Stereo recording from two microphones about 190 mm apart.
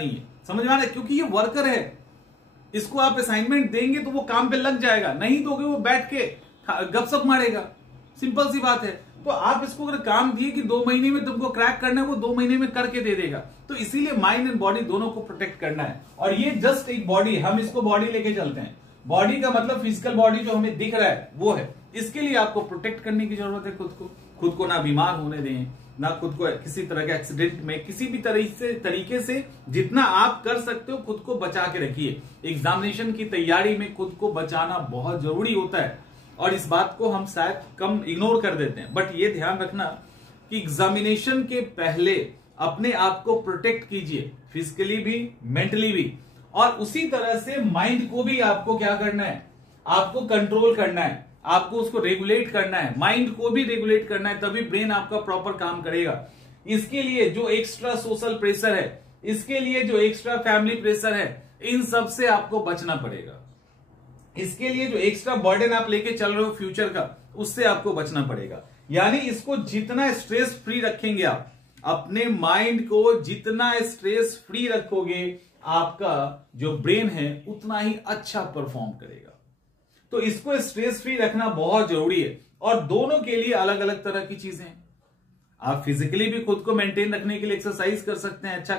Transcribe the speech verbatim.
नहीं है, समझ में आ रहा है? क्योंकि ये वर्कर है, इसको आप असाइनमेंट देंगे तो वो काम पे लग जाएगा, नहीं दोगे वो बैठ के गपशप मारेगा, सिंपल सी बात है। तो आप इसको अगर काम दिए कि दो महीने में तुमको क्रैक करना है, वो दो महीने में करके दे देगा। तो इसीलिए माइंड एंड बॉडी दोनों को प्रोटेक्ट करना है। और ये जस्ट एक बॉडी, हम इसको बॉडी लेके चलते हैं, बॉडी का मतलब फिजिकल बॉडी जो हमें दिख रहा है वो है। इसके लिए आपको प्रोटेक्ट करने की जरूरत है खुद को, खुद को ना बीमार होने दें, ना खुद को किसी तरह के एक्सीडेंट में, किसी भी तरीके से तरीके से जितना आप कर सकते हो खुद को बचा के रखिए। एग्जामिनेशन की तैयारी में खुद को बचाना बहुत जरूरी होता है और इस बात को हम शायद कम इग्नोर कर देते हैं। बट ये ध्यान रखना कि एग्जामिनेशन के पहले अपने आप को प्रोटेक्ट कीजिए, फिजिकली भी, मेंटली भी, और उसी तरह से माइंड को भी आपको क्या करना है, आपको कंट्रोल करना है, आपको उसको रेगुलेट करना है, माइंड को भी रेगुलेट करना है, तभी ब्रेन आपका प्रॉपर काम करेगा। इसके लिए जो एक्स्ट्रा सोशल प्रेशर है, इसके लिए जो एक्स्ट्रा फैमिली प्रेशर है, इन सब से आपको बचना पड़ेगा। इसके लिए जो एक्स्ट्रा बर्डन आप लेके चल रहे हो फ्यूचर का, उससे आपको बचना पड़ेगा। यानी इसको जितना स्ट्रेस फ्री रखेंगे आप, अपने माइंड को जितना स्ट्रेस फ्री रखोगे, आपका जो ब्रेन है उतना ही अच्छा परफॉर्म करेगा। तो इसको स्ट्रेस फ्री रखना बहुत जरूरी है और दोनों के लिए अलग अलग तरह की चीजें हैं। आप फिजिकली भी खुद को मेंटेन रखने के लिए एक्सरसाइज कर सकते हैं, अच्छा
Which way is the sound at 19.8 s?
20° right (ahead or behind).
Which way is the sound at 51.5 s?
Centre (ahead or behind).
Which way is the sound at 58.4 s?
10° left (ahead or behind).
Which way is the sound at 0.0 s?
15° left (ahead or behind).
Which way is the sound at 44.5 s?
20° left (ahead or behind).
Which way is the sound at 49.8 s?
20° right (ahead or behind).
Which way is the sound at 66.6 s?
15° left (ahead or behind).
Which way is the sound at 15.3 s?
5° left (ahead or behind).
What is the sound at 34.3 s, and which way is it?
Speech, 15° left (ahead or behind).